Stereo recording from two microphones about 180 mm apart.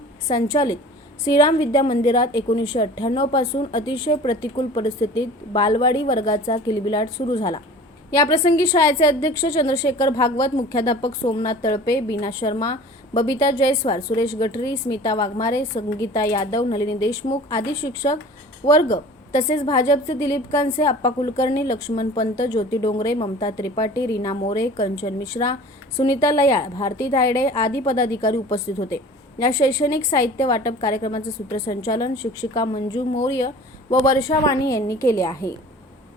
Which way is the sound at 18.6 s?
20° left (ahead or behind).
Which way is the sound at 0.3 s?
25° left (ahead or behind).